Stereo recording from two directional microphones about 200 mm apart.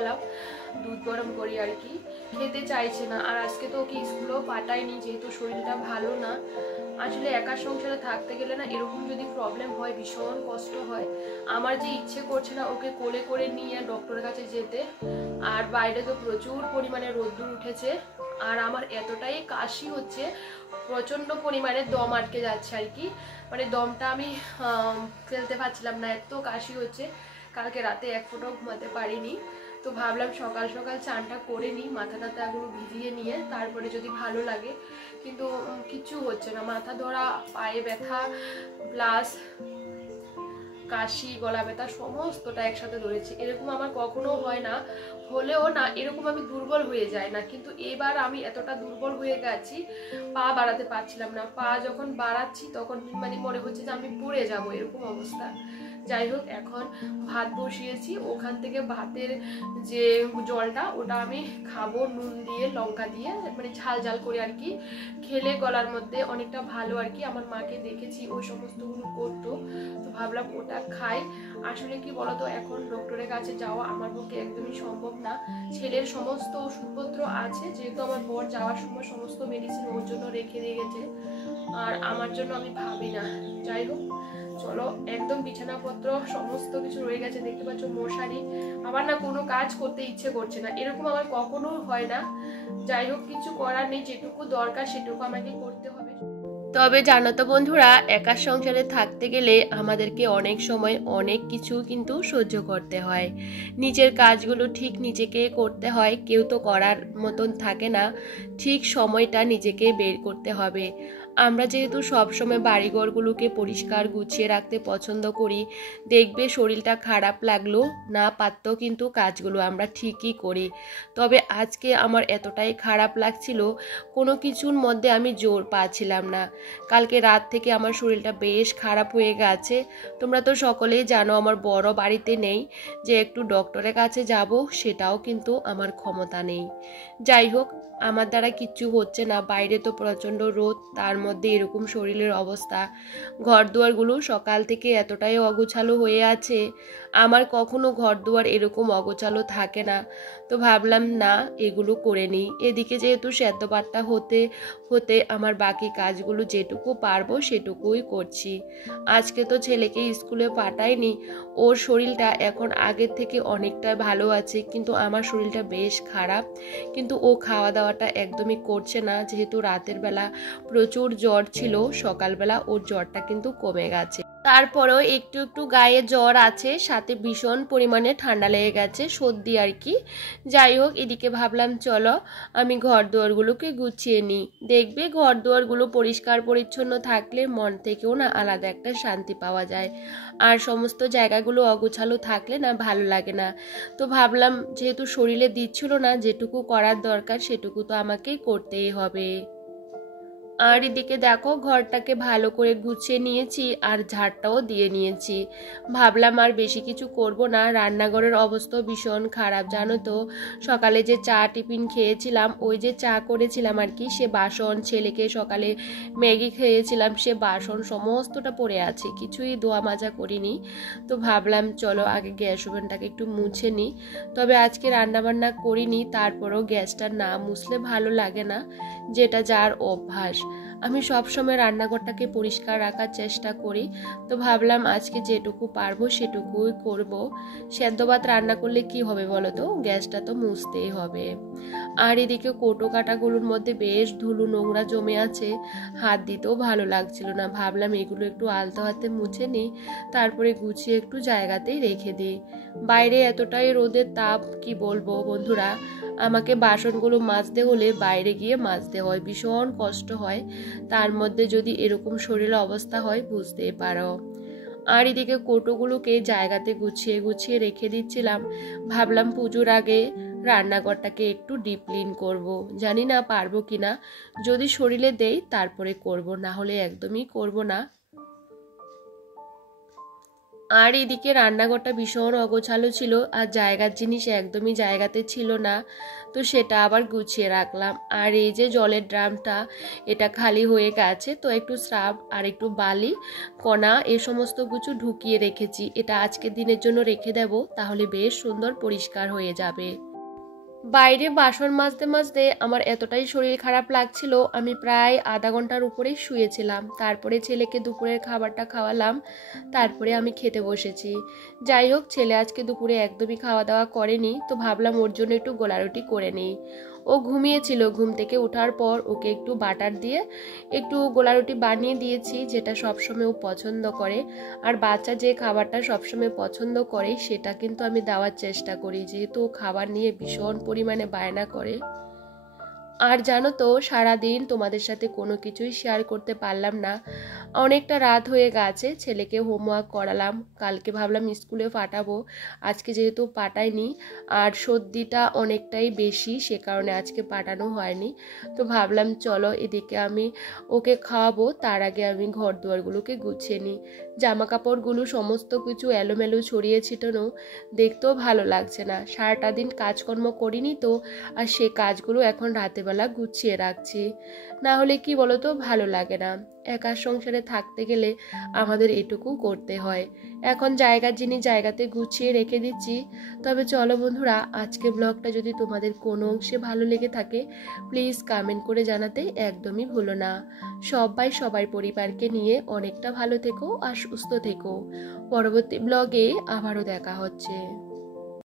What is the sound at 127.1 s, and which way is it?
Speech, 10° right (ahead or behind).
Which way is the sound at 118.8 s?
10° right (ahead or behind).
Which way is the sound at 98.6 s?
10° right (ahead or behind).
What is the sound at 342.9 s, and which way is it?
A woman's voice, 10° right (ahead or behind).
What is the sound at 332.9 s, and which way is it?
Speech, 10° right (ahead or behind).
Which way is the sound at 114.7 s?
10° right (ahead or behind).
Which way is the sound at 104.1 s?
10° right (ahead or behind).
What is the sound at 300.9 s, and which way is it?
A woman's voice, 10° right (ahead or behind).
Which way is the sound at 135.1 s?
10° right (ahead or behind).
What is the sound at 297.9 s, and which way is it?
Speech, 20° right (ahead or behind).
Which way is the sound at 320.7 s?
10° right (ahead or behind).